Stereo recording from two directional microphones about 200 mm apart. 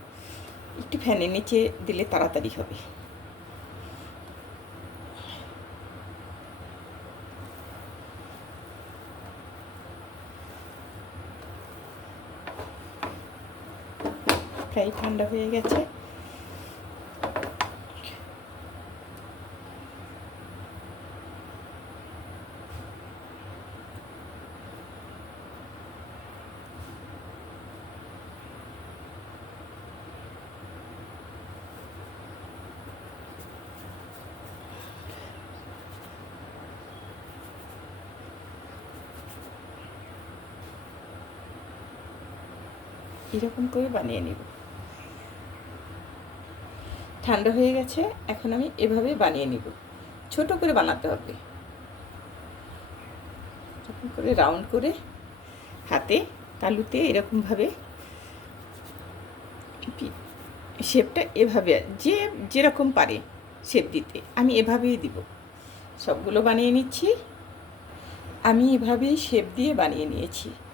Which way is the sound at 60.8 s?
35° left (ahead or behind).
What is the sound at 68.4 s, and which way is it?
A woman's voice, 30° left (ahead or behind).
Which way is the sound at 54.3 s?
30° left (ahead or behind).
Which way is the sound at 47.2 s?
30° left (ahead or behind).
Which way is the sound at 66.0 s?
35° left (ahead or behind).